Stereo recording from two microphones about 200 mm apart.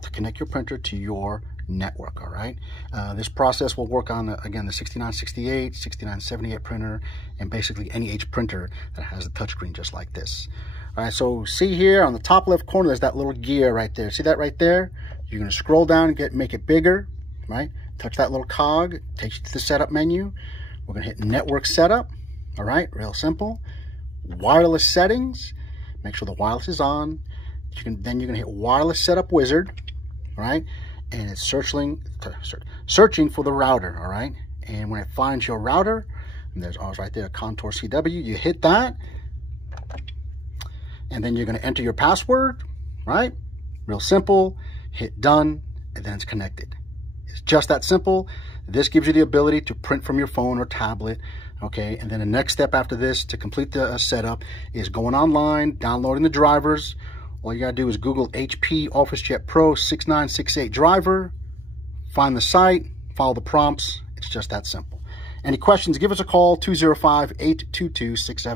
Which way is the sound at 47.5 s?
25° left (ahead or behind).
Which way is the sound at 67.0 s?
30° left (ahead or behind).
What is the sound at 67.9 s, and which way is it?
Speech, 70° left (ahead or behind).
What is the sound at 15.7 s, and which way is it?
Speech, 15° left (ahead or behind).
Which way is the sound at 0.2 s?
25° left (ahead or behind).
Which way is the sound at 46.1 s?
25° left (ahead or behind).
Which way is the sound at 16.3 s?
30° left (ahead or behind).